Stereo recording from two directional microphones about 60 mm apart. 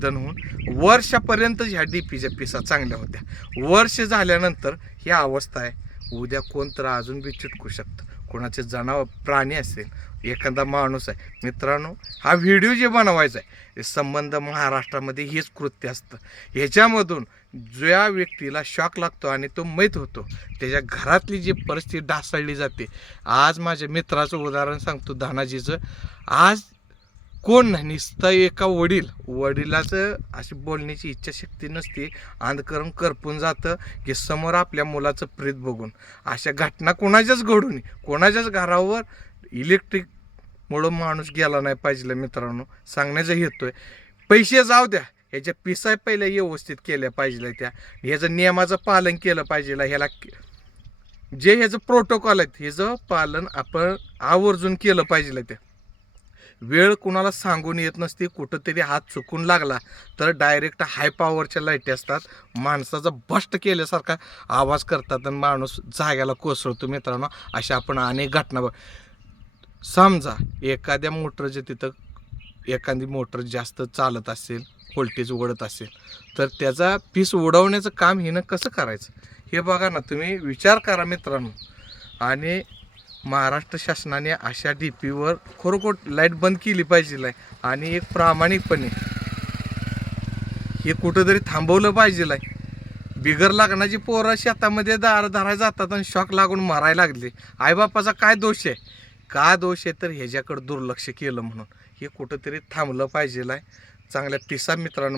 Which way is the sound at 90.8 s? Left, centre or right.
Left.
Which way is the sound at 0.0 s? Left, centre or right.
Centre.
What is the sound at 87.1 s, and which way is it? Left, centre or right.
Speech, centre.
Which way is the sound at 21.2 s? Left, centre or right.
Centre.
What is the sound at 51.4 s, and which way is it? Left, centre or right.
Speech, left.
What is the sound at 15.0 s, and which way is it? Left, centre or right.
Speech, centre.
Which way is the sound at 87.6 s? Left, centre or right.
Left.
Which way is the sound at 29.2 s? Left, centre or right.
Centre.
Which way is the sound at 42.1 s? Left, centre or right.
Centre.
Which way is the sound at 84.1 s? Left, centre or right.
Centre.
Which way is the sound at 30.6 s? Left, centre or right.
Left.